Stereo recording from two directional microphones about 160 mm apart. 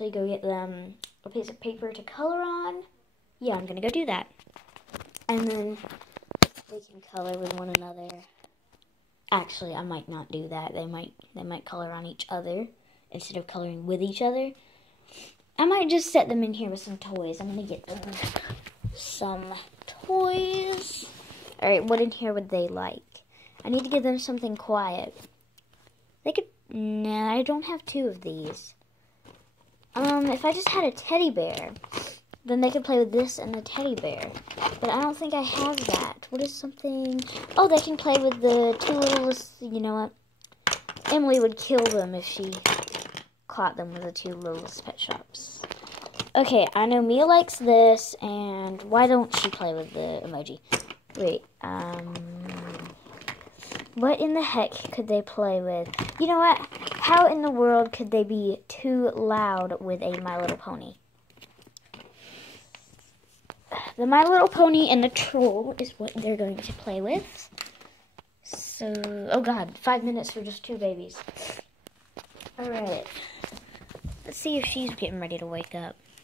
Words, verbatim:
go get them a piece of paper to color on. Yeah, I'm gonna go do that. And then they can color with one another. Actually, I might not do that. They might they might color on each other instead of coloring with each other. I might just set them in here with some toys. I'm gonna get them some toys. Alright, what in here would they like? I need to give them something quiet. They could... Nah, I don't have two of these. Um, if I just had a teddy bear, then they could play with this and the teddy bear. But I don't think I have that. What is something... Oh, they can play with the two little... You know what? Emily would kill them if she caught them with the two little pet shops. Okay, I know Mia likes this, and why don't she play with the emoji? Wait, um... what in the heck could they play with? You know what? How in the world could they be too loud with a My Little Pony? The My Little Pony and the troll is what they're going to play with. So, oh god, five minutes for just two babies. Alright. Let's see if she's getting ready to wake up.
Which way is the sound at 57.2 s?
15° left (ahead or behind).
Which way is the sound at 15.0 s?
40° left (ahead or behind).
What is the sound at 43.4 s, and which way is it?
A child's voice, 20° left (ahead or behind).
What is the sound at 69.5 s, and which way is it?
A woman's voice, 20° left (ahead or behind).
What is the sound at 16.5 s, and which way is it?
Speech, 40° left (ahead or behind).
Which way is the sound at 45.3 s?
30° left (ahead or behind).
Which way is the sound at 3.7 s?
5° left (ahead or behind).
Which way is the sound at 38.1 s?
25° left (ahead or behind).